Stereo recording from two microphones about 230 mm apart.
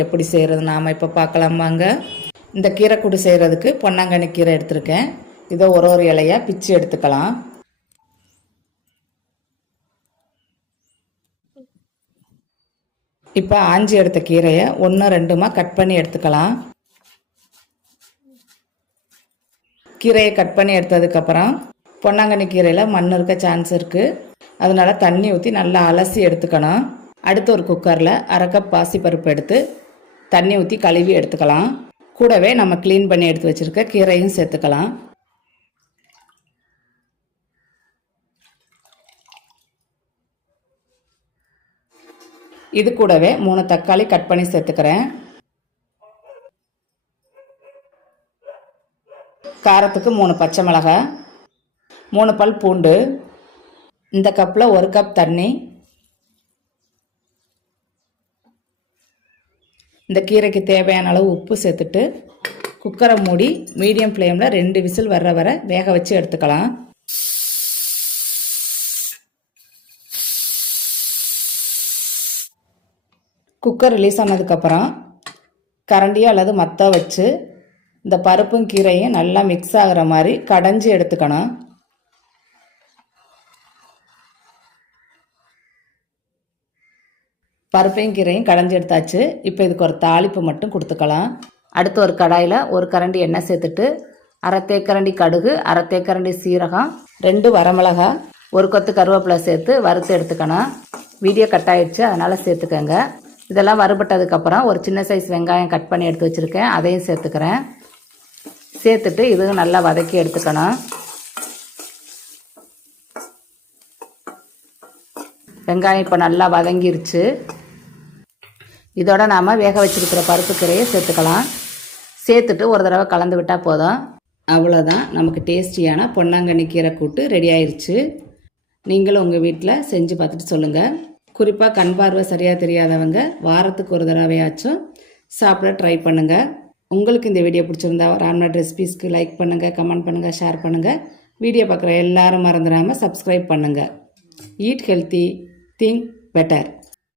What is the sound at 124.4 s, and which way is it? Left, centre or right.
Speech, left.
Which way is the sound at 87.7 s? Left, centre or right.
Left.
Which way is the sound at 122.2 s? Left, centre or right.
Centre.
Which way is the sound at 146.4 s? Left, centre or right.
Left.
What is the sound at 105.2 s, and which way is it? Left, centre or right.
Speech, centre.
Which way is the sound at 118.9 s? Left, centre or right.
Centre.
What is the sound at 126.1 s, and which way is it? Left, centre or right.
Speech, left.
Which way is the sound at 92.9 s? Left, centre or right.
Centre.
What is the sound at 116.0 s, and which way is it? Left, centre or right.
Speech, centre.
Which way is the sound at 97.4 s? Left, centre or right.
Left.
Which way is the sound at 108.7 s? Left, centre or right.
Centre.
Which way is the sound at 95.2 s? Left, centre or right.
Centre.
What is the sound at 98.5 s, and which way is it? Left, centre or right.
A woman's voice, centre.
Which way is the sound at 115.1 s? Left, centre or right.
Centre.